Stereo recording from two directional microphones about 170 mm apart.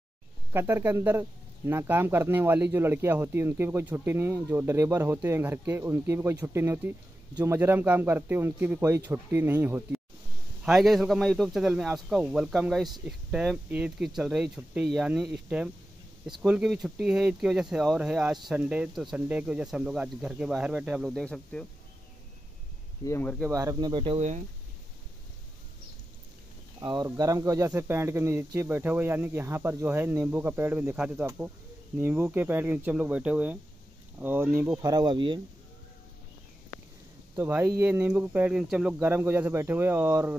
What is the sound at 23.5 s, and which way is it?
Speech, 20° right (ahead or behind).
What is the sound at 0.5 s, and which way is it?
Speech, 15° right (ahead or behind).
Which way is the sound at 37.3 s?
10° right (ahead or behind).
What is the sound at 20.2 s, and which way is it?
Speech, 5° right (ahead or behind).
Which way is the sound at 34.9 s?
25° right (ahead or behind).